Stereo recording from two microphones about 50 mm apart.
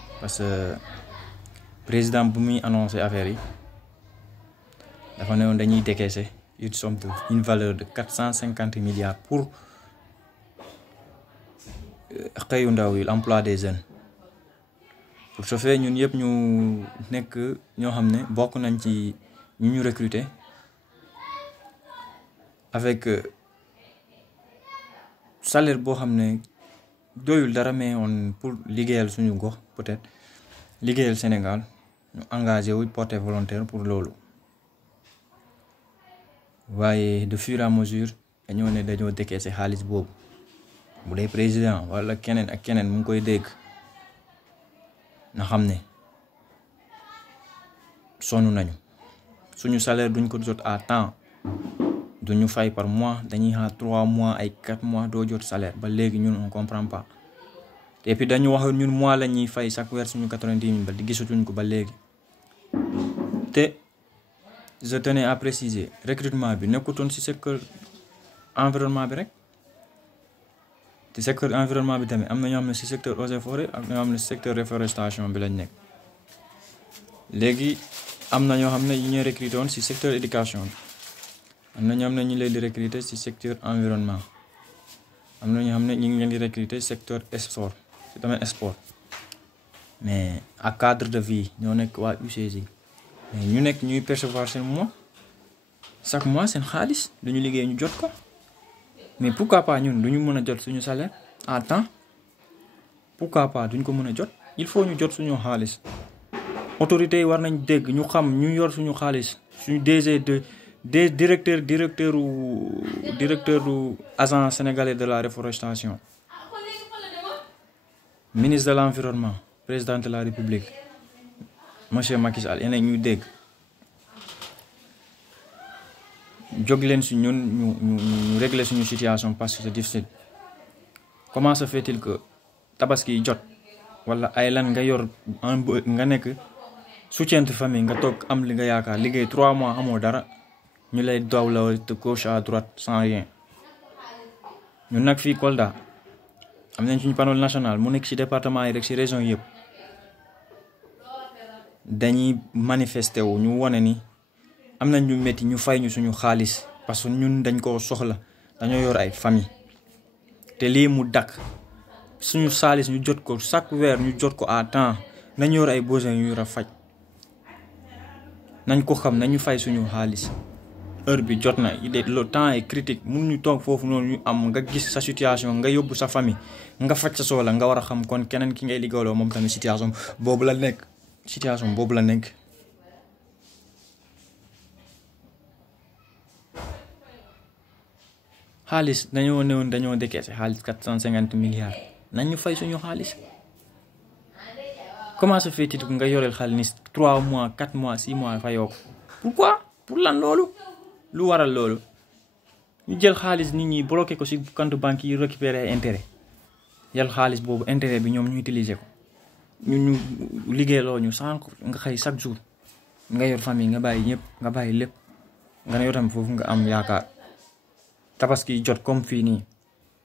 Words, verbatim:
parce que président bu muy annoncé affaire yi dafa ne woon dañuy décaisser une somme de une valeur de quatre cent cinquante milliards pour xëyu ndaw yi l'emploi des jeunes pour ce fait ñun yëpp ñu nekk ñoo xam ne bokk nañ ci ñu ñu recruter avec salaire boo xam ne doyul dara mais on pour liggéeyal suñu gox peut-être liggéeyal Sénégal ñu engagé wu porté volontaire pour loolu waaye de fur et à mesure dañoo ne dañoo décaisser xaalis boobu bu dee président wala keneen ak keneen mu ngi koy dégg na xam ne sonn nañu suñu salaire duñ ko jot à temps duñu fay par mois dañuy xaar trois mois ay quatre mois doo jot salaire ba léegi ñun on comprend pas et puis dañu wax ñun mois la ñuy fay chaque weer suñu quatre-vingt-dix mille ba di gisatuñ ko ba léegi te je tenais à préciser recrutement bi nekkutoon ci secteur environnement bi rek ci secteur environnement bi tamit am na ñoo xam ne ci secteur eaux et forêts ak ñoo xam ne secteur reforestation bi lañ nekk léegi am na ñoo xam ne ñu ñuy recruter woon ci secteur éducation bi am na ñoo xam ne ñu leen di recruter ci secteur environnement am na ñoo xam ne ñu ngi leen di recruter secteur sport ci domaine sport mais à cadre de vie ñoo nekk waa U C G mais ñu nekk ñuy percevoir seen mois chaque mois seen xaalis duñu liggéey ñu jot ko mais pourquoi pas ñun duñu mën a jot suñu salaire à temps pourquoi pas duñ ko mën a jot il faut ñu jot suñu xaalis autorités yi war nañ dégg ñu xam ñu yor suñu xaalis suñu D G de des directeur directeur u directeur u agence sénégalais de la reforestation ministre de l'environnement président de la république monsieur Macky Sall yéen ñu dégg jóg leen si ñun ñu ñu ñu régler suñu situation parce que c'est difficile comment se fait-il que tabaski jot wala ay lan nga yor nga nekk soutien de famille nga toog am li nga yaakaar liggéey trois mois amoo dara ñu lay daw la de gauche à droite sans rien ñun nag fii Kolda am nañ suñu panel national mu nekk ci département yi rek ci région yëpp dañuy manifester wu ñu wone ni am nañ ñu métti ñu fay ñu suñu xaalis parce que ñun dañ koo soxla dañoo yor ay famille te lii mu dakk suñu xaalis ñu jot ko chaque weer ñu jot ko à temps nañ yor ay besoins yu ra faj nañ ko xam nañu fay suñu xaalis heure bi jot na il est le temps est critique mun ñu toog foofu noonu ñu am nga gis sa situation nga yóbbu sa famille nga faj sa soxla nga war a xam kon keneen ki ngay liggéeyaloo moom tamit situation boobu la nekk situation boobu la nekk xaalis dañoo newoon dañoo décaissé xaalis quatre cent cinquante milliards nañu fay suñu xaalis comment se fait-il que nga yoreel xaalis trois mois quatre mois six mois fayoo ko pourquoi pour lan loolu lu waral loolu ñu jël xaalis nit ñi bloqué ko ci compte banque yi récupérer intérêt yal xaalis boobu intérêt bi ñoom ñu utiliser ko ñu ñu liggéeyloo ñu sànq nga xëy chaque jour nga yor famille nga bàyyi ñëpp nga bàyyi lépp nga ne yow tam foofu nga am yaakaar tabaski jot comme fii nii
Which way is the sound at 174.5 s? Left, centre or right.
Centre.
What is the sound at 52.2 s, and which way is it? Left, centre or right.
Speech, centre.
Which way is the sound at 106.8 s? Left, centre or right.
Left.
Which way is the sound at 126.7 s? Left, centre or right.
Left.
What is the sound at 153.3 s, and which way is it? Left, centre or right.
Speech, left.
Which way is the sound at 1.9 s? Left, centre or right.
Centre.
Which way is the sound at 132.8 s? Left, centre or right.
Left.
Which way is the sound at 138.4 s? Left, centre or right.
Centre.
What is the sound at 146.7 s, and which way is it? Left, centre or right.
Speech, centre.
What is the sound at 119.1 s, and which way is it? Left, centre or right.
Speech, left.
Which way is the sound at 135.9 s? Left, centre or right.
Centre.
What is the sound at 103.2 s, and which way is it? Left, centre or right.
Speech, centre.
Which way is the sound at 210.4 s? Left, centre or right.
Left.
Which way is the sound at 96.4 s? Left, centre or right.
Centre.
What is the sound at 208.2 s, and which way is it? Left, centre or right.
Speech, left.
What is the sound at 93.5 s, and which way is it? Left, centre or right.
Speech, centre.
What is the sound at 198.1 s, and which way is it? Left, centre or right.
A man's voice, left.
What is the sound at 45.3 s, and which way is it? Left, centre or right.
Speech, centre.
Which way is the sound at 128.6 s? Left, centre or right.
Left.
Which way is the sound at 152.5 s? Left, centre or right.
Left.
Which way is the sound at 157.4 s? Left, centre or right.
Centre.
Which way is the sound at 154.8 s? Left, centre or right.
Centre.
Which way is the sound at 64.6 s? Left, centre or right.
Centre.